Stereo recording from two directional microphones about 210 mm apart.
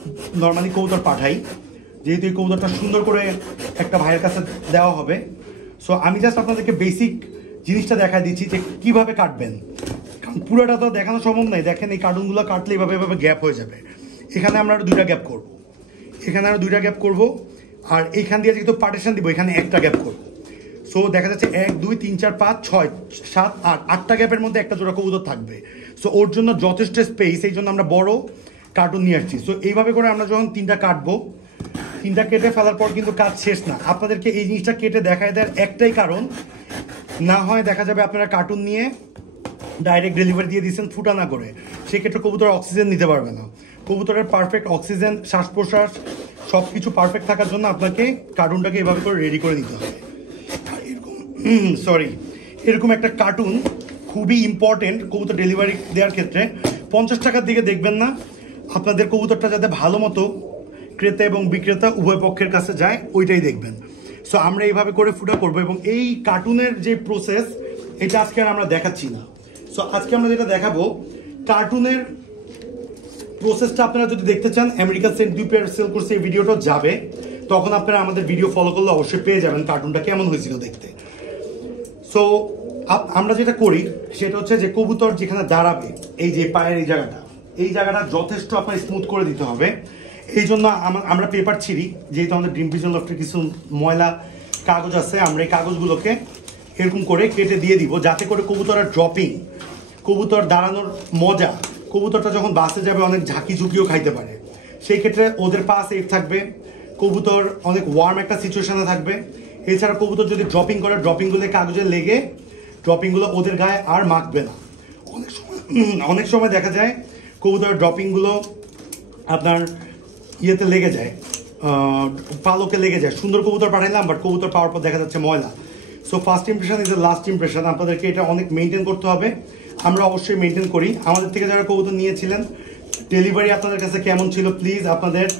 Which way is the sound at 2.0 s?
35° right (ahead or behind).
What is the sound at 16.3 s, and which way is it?
A man's voice, 45° right (ahead or behind).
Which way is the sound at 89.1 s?
25° right (ahead or behind).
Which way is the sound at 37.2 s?
45° right (ahead or behind).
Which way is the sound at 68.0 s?
35° right (ahead or behind).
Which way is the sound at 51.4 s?
40° right (ahead or behind).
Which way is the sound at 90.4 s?
30° right (ahead or behind).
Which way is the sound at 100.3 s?
30° right (ahead or behind).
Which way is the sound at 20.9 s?
45° right (ahead or behind).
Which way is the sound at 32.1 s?
45° right (ahead or behind).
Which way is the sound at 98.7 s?
30° right (ahead or behind).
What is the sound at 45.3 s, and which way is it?
A man's voice, 45° right (ahead or behind).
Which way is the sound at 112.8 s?
30° right (ahead or behind).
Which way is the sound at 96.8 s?
35° right (ahead or behind).